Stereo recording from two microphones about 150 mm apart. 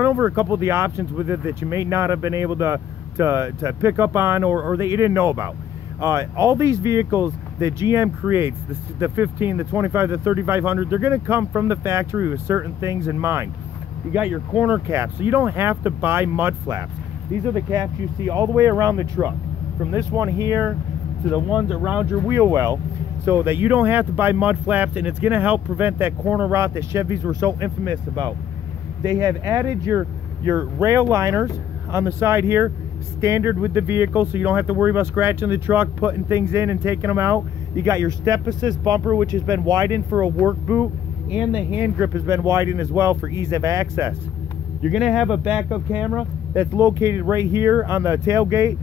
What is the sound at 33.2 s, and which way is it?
Speech, 20° right (ahead or behind).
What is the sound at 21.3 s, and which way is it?
Speech, 5° right (ahead or behind).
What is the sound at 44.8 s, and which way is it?
Speech, centre (ahead or behind).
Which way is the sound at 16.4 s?
20° right (ahead or behind).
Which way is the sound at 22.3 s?
20° right (ahead or behind).